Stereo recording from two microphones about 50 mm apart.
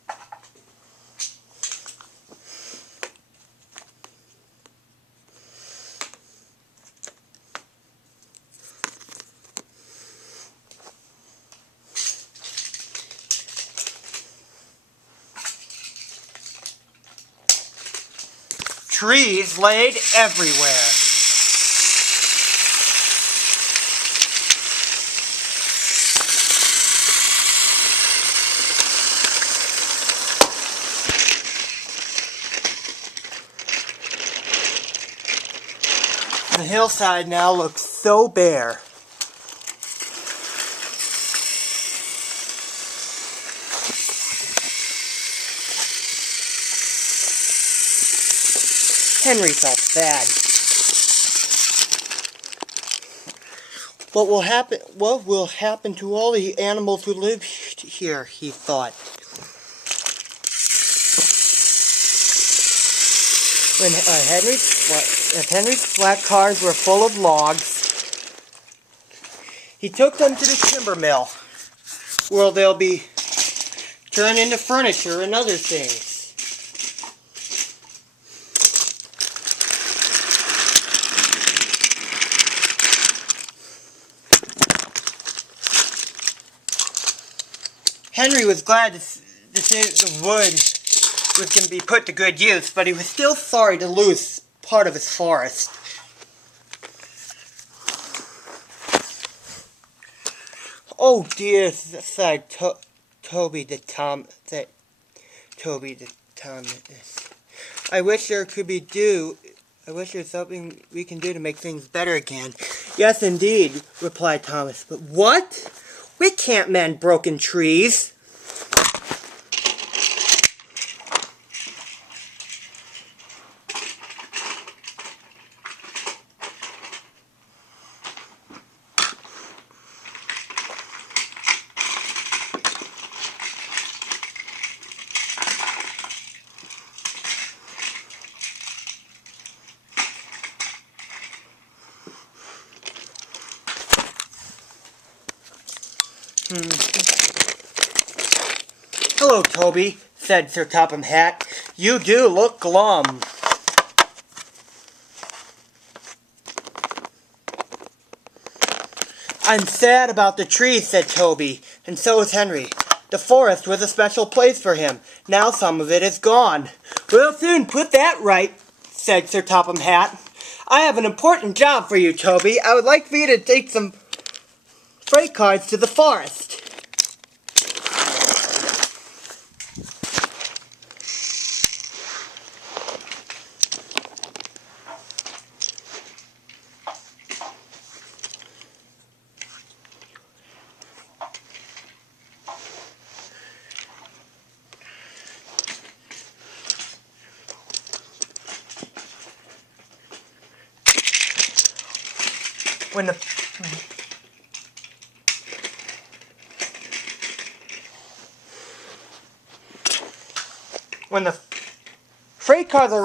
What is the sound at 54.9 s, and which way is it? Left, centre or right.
Speech, left.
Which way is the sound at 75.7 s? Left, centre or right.
Right.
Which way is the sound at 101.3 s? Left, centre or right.
Left.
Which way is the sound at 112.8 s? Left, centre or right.
Right.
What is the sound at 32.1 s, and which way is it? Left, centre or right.
Crumpling, right.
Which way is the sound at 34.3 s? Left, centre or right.
Right.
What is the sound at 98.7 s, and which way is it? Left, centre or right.
Walk, centre.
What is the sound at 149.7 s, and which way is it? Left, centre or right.
Speech, right.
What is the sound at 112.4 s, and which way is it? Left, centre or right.
Speech, centre.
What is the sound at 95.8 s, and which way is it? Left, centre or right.
Speech, centre.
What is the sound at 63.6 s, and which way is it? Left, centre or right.
Speech, left.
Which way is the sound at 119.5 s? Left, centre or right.
Right.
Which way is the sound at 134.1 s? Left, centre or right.
Left.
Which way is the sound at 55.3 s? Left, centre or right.
Centre.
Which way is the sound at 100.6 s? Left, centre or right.
Left.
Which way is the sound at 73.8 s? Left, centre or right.
Right.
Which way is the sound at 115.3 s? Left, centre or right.
Right.